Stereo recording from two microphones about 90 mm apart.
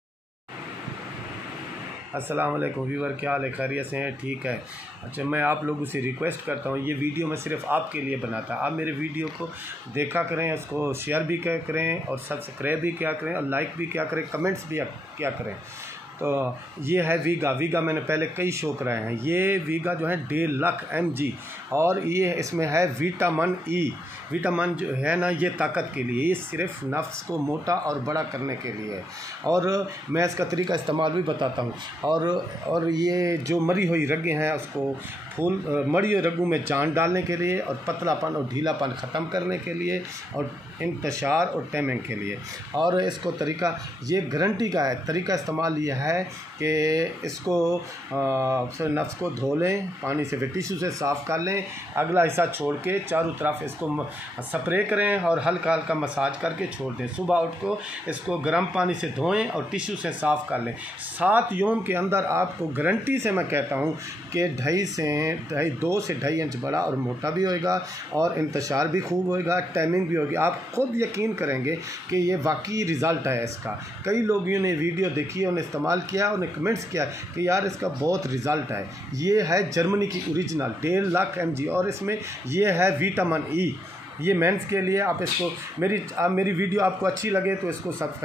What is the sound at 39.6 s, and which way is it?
A man's voice, 35° right (ahead or behind).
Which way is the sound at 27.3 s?
40° right (ahead or behind).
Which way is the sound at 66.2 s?
40° right (ahead or behind).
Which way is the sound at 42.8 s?
60° right (ahead or behind).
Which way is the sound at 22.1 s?
30° right (ahead or behind).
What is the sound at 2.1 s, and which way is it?
A man's voice, 25° right (ahead or behind).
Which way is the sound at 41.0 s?
35° right (ahead or behind).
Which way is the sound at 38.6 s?
55° right (ahead or behind).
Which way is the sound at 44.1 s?
45° right (ahead or behind).